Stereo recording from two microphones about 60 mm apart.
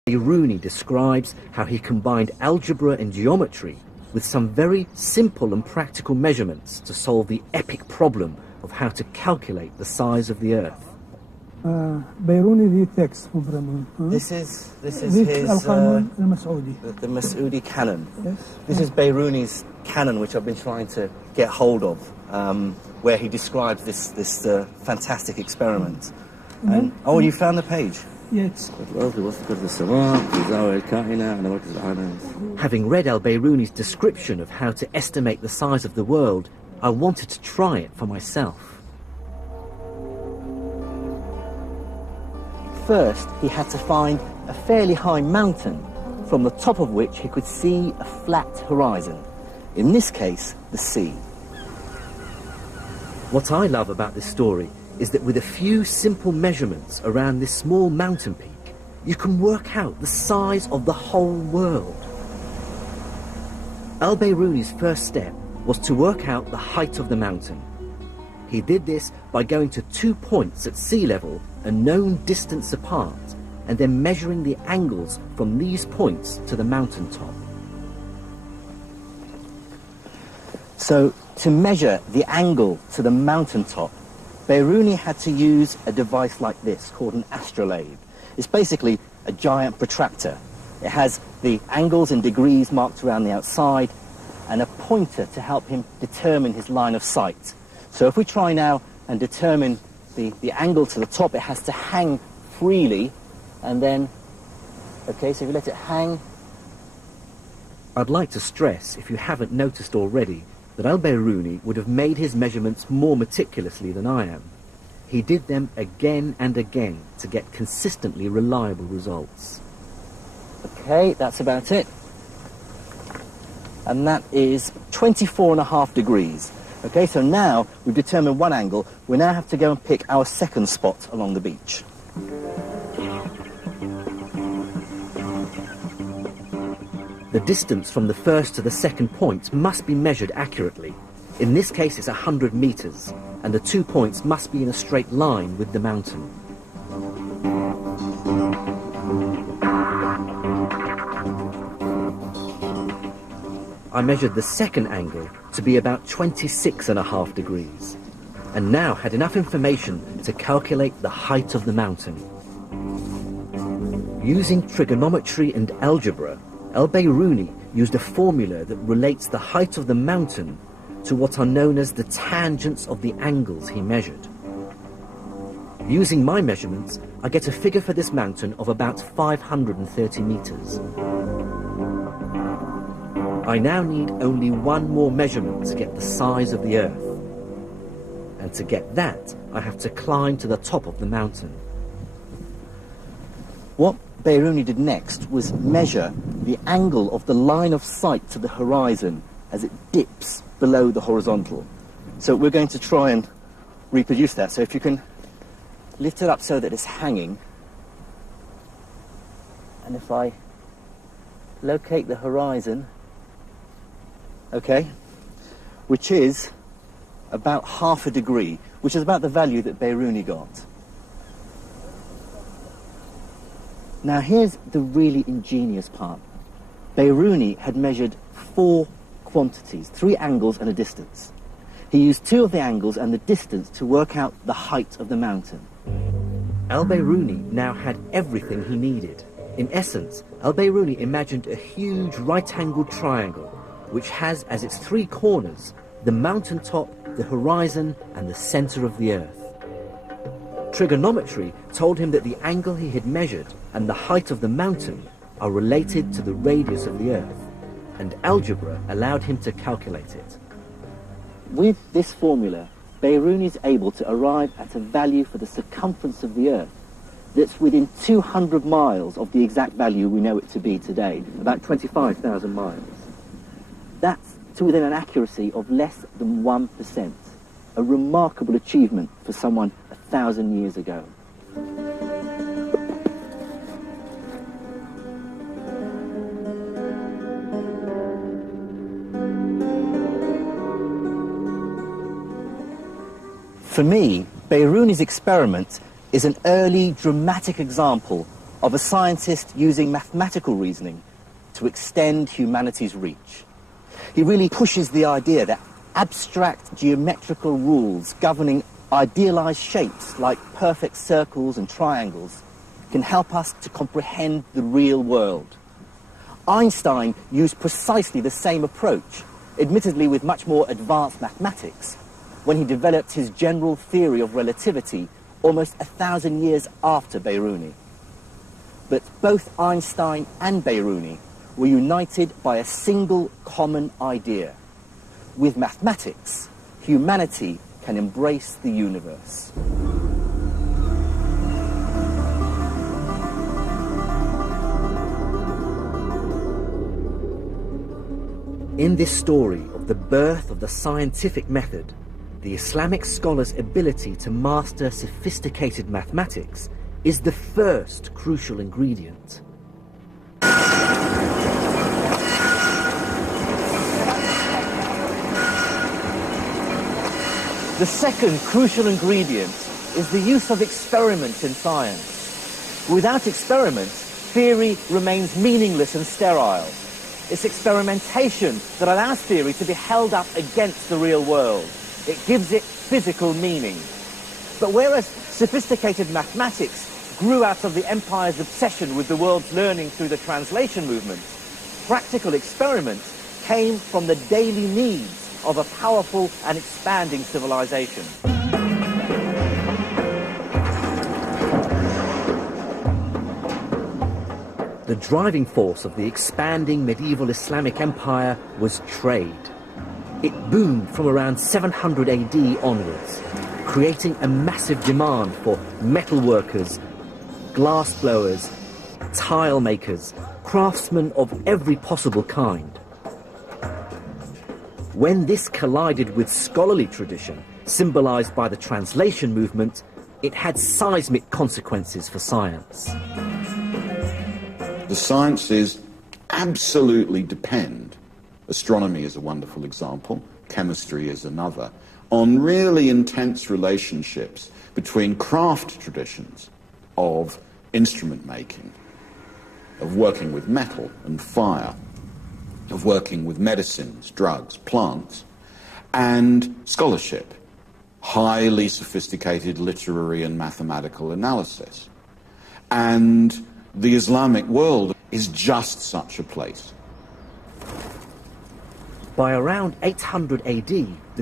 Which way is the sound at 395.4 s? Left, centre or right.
Right.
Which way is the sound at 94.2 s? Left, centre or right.
Right.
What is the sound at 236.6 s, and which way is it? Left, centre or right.
Speech, right.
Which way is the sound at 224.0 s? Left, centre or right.
Right.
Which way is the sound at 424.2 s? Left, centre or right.
Right.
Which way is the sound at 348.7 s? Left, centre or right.
Right.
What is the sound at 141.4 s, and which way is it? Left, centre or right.
Speech, right.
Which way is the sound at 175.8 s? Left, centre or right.
Right.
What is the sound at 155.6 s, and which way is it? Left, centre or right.
Speech, right.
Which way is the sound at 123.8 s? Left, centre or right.
Right.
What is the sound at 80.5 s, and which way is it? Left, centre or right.
Speech, right.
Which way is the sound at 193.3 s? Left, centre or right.
Right.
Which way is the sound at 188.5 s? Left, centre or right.
Right.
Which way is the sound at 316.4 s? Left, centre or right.
Right.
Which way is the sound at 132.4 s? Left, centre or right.
Right.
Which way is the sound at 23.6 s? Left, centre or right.
Right.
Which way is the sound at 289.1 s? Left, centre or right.
Right.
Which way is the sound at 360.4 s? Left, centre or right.
Right.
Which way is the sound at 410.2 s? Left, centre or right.
Right.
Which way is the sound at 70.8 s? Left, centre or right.
Right.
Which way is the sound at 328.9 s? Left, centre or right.
Right.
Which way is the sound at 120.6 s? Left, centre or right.
Right.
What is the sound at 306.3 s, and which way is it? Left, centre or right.
Speech, right.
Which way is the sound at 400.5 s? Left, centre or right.
Right.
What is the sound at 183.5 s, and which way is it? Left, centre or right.
Speech, right.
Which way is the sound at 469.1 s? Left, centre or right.
Right.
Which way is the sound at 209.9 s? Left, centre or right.
Right.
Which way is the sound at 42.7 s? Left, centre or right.
Right.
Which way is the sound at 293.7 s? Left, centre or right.
Right.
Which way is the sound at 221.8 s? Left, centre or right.
Right.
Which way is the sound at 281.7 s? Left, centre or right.
Right.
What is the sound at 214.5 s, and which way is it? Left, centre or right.
Speech, right.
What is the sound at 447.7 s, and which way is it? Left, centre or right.
Speech, right.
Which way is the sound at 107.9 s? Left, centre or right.
Right.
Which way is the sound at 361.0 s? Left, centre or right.
Right.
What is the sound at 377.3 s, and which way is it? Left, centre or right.
Speech, right.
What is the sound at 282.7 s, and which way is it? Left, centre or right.
Music, right.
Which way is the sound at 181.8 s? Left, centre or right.
Right.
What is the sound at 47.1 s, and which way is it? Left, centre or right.
Speech, right.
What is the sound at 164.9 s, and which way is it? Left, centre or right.
Speech, right.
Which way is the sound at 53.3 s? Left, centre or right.
Right.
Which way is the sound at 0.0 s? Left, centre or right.
Right.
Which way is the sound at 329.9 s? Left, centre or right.
Right.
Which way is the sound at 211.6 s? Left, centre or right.
Right.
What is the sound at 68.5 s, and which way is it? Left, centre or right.
Speech, right.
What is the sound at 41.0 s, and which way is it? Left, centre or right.
Music, right.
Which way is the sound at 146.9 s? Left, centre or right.
Right.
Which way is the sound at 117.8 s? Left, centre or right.
Right.